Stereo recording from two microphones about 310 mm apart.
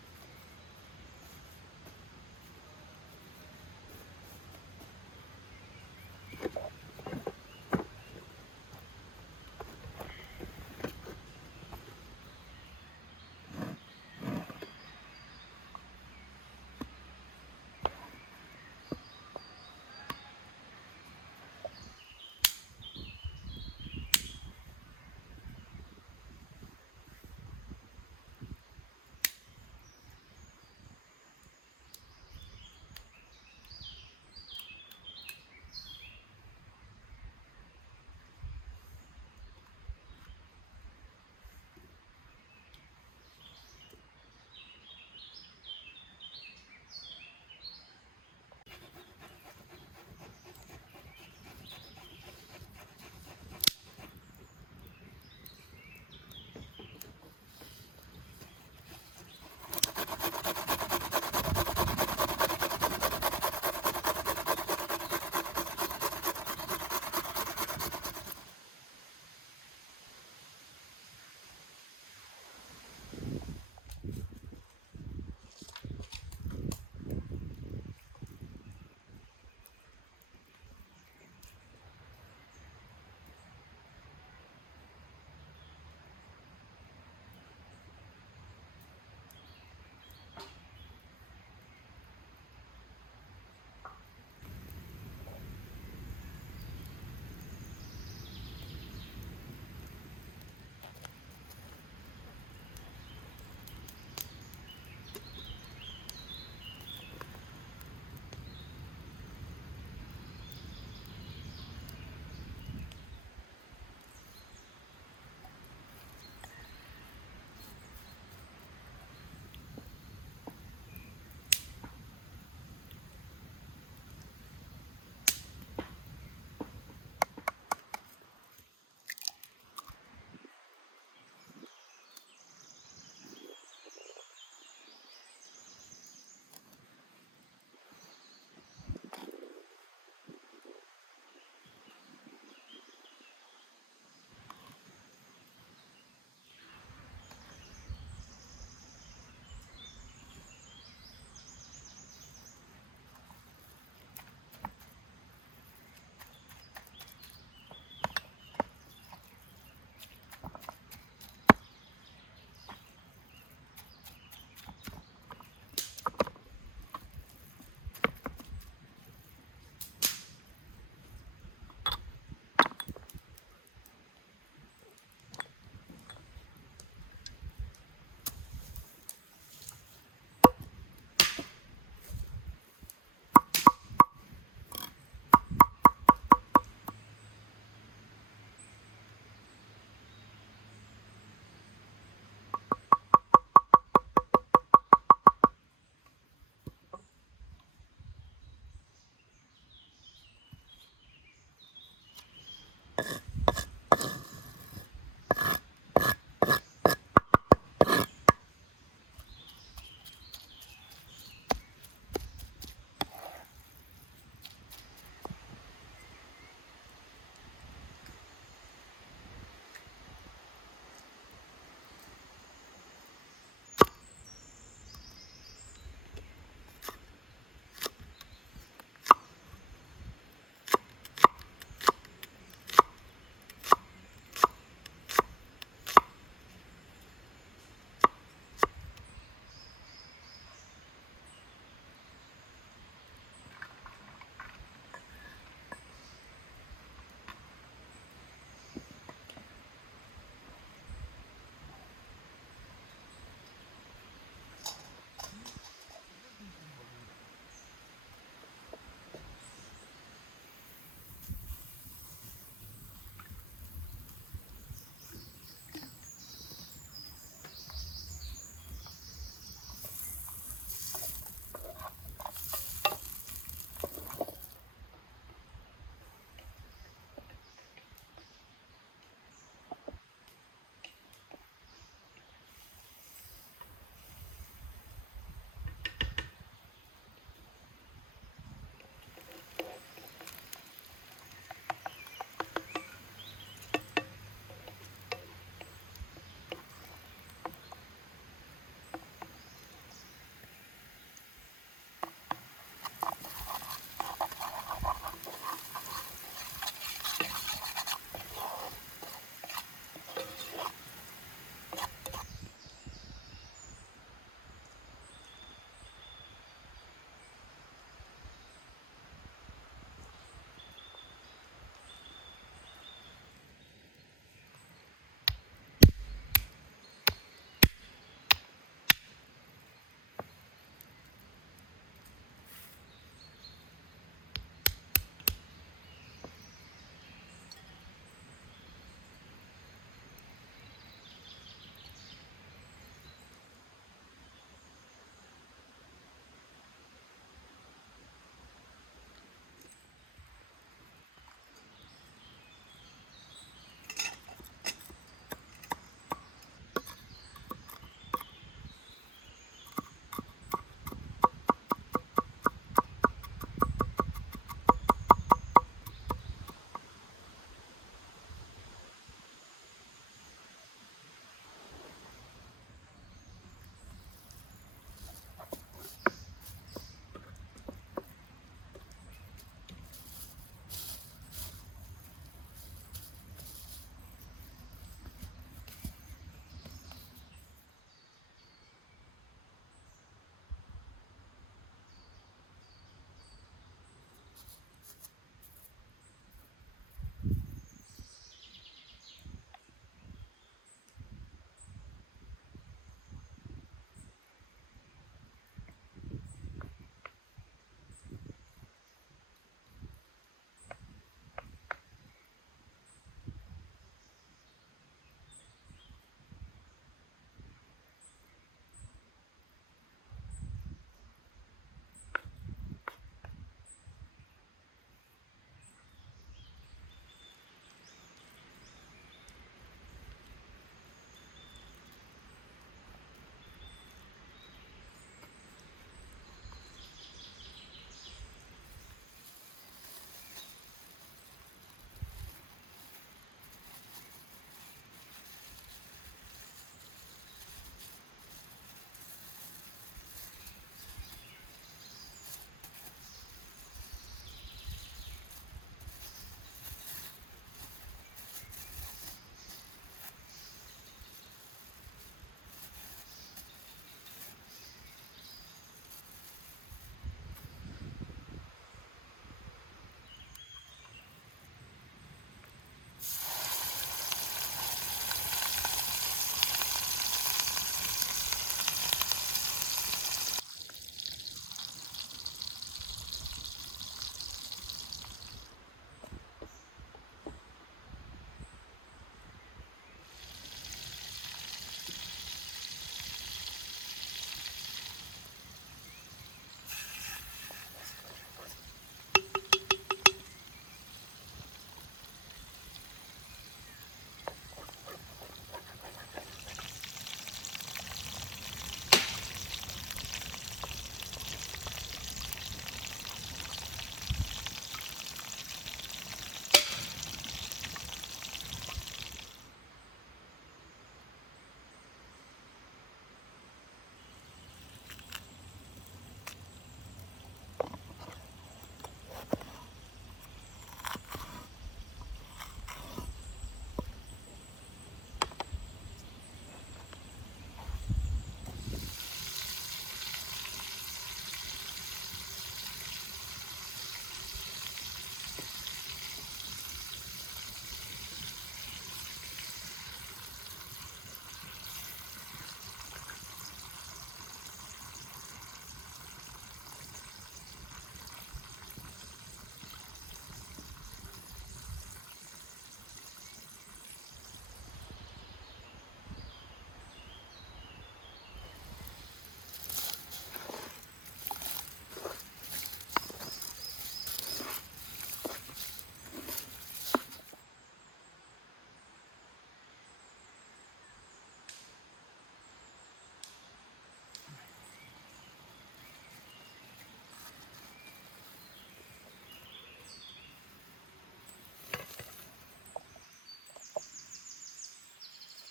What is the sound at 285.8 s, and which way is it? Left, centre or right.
Mechanisms, right.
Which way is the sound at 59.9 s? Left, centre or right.
Centre.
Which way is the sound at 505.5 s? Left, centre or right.
Centre.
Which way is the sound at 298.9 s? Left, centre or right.
Centre.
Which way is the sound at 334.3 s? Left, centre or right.
Centre.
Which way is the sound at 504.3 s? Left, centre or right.
Centre.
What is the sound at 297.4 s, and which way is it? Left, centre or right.
Rowboat, centre.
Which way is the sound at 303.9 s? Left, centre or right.
Centre.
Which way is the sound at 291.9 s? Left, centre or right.
Centre.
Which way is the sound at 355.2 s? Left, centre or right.
Centre.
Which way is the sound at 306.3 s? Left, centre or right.
Centre.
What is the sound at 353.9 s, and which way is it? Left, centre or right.
Cutlery, right.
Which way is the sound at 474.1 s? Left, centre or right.
Centre.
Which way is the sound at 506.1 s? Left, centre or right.
Centre.